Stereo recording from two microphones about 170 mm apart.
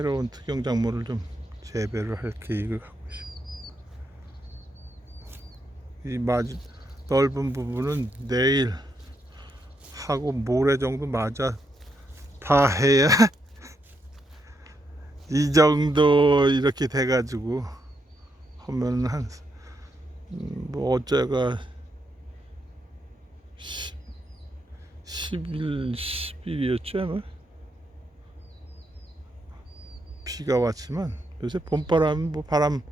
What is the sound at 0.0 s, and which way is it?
Speech, 25° right (ahead or behind).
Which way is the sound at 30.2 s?
20° right (ahead or behind).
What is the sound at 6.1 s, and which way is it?
Speech, 15° right (ahead or behind).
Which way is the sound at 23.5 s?
25° right (ahead or behind).